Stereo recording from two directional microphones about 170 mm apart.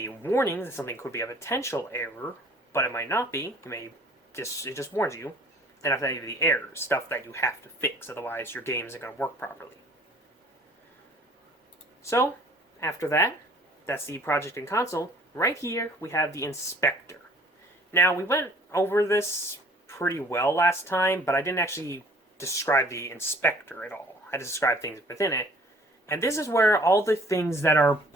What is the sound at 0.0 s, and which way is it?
Speech, 15° left (ahead or behind).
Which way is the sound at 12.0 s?
15° left (ahead or behind).